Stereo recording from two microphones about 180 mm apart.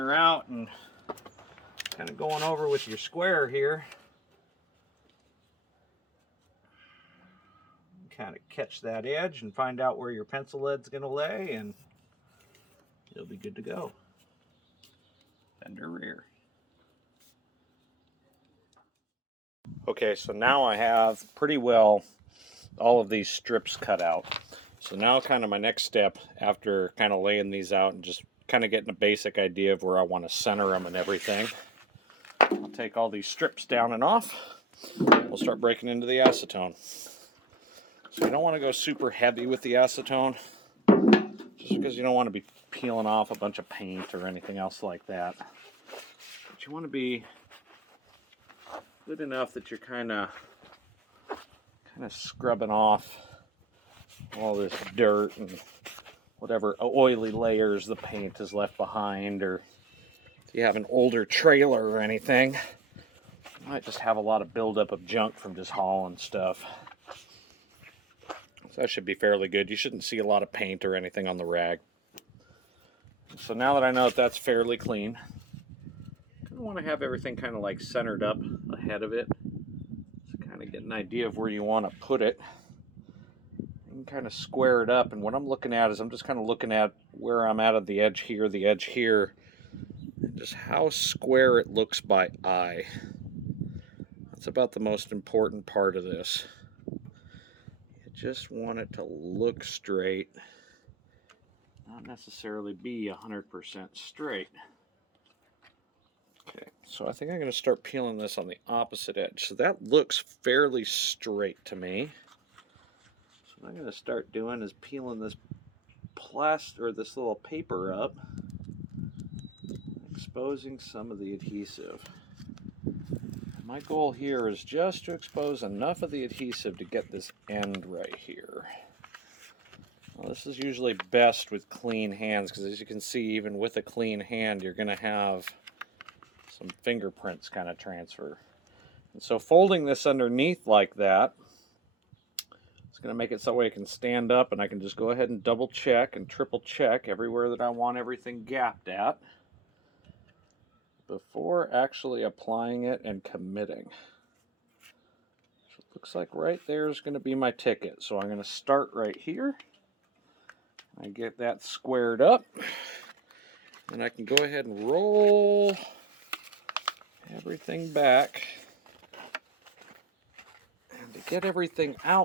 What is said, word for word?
her out and kind of going over with your square here. Kind of catch that edge and find out where your pencil lead's going to lay, and you'll be good to go. Fender rear. Okay, so now I have pretty well all of these strips cut out. So now kind of my next step after kind of laying these out and just kind of getting a basic idea of where I want to center them and everything, I'll take all these strips down and off. We'll start breaking into the acetone. So you don't want to go super heavy with the acetone, just because you don't want to be peeling off a bunch of paint or anything else like that. But you want to be good enough that you're kind of kind of scrubbing off all this dirt and whatever oily layers the paint has left behind, or if you have an older trailer or anything, you might just have a lot of buildup of junk from just hauling stuff. So that should be fairly good. You shouldn't see a lot of paint or anything on the rag. So now that I know that that's fairly clean, I want to have everything kind of like centered up ahead of it. So kind of get an idea of where you want to put it. And kind of square it up. And what I'm looking at is I'm just kind of looking at where I'm at at the edge here, the edge here. And just how square it looks by eye. That's about the most important part of this. Just want it to look straight, not necessarily be one hundred percent straight. Okay, so I think I'm going to start peeling this on the opposite edge. So that looks fairly straight to me. So what I'm going to start doing is peeling this plastic or this little paper up, exposing some of the adhesive. My goal here is just to expose enough of the adhesive to get this end right here. Well, this is usually best with clean hands, because as you can see, even with a clean hand, you're going to have some fingerprints kind of transfer. And so folding this underneath like that, it's going to make it so I can stand up and I can just go ahead and double check and triple check everywhere that I want everything gapped at before actually applying it and committing. So it looks like right there is going to be my ticket. So I'm going to start right here. I get that squared up. And I can go ahead and roll everything back. And to get everything out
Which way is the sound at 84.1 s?
25° right (ahead or behind).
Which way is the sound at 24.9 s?
50° right (ahead or behind).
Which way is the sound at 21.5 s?
10° right (ahead or behind).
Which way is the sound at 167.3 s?
60° right (ahead or behind).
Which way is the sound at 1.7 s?
5° left (ahead or behind).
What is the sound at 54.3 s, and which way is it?
Speech, 10° left (ahead or behind).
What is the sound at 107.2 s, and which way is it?
Speech, 60° right (ahead or behind).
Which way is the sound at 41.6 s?
45° right (ahead or behind).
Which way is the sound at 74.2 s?
50° right (ahead or behind).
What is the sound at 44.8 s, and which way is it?
Speech, 10° right (ahead or behind).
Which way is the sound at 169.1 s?
50° right (ahead or behind).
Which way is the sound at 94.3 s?
60° right (ahead or behind).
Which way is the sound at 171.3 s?
60° right (ahead or behind).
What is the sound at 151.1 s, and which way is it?
Speech, 30° right (ahead or behind).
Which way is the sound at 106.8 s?
35° right (ahead or behind).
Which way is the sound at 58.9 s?
15° right (ahead or behind).